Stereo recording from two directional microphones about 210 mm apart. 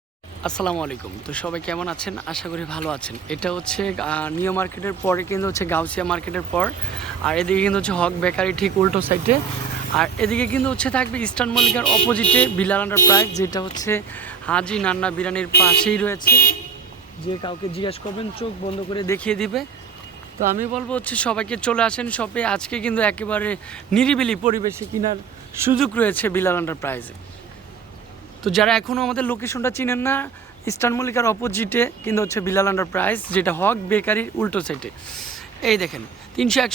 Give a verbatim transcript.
আসসালামু আলাইকুম। তো সবাই কেমন আছেন? আশা করি ভালো আছেন। এটা হচ্ছে নিউ মার্কেটের পরে কিন্তু হচ্ছে গাউসিয়া মার্কেটের পর, আর এদিকে কিন্তু হচ্ছে হক বেকারি ঠিক উল্টো সাইডে, আর এদিকে কিন্তু হচ্ছে থাকবে ইস্টার্ন মল্লিকার অপোজিটে বিলাল এন্টারপ্রাইজ, যেটা হচ্ছে হাজি নান্না বিরিয়ানির পাশেই রয়েছে। যে কাউকে জিজ্ঞেস করবেন চোখ বন্ধ করে দেখিয়ে দিবে। তো আমি বলবো হচ্ছে সবাইকে চলে আসেন শপে। আজকে কিন্তু একেবারে নিরিবিলি পরিবেশে কেনার সুযোগ রয়েছে বিলাল এন্টারপ্রাইজে। তো যারা এখনও আমাদের লোকেশনটা চিনেন না, ইস্টার্ন মল্লিকার অপোজিটে কিন্তু হচ্ছে বিলাল এন্টারপ্রাইজ, যেটা হক বেকারির উল্টো সাইডে। এই দেখেন তিনশো এক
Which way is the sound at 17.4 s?
25° left (ahead or behind).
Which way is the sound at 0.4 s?
5° left (ahead or behind).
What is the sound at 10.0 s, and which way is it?
Speech, 5° left (ahead or behind).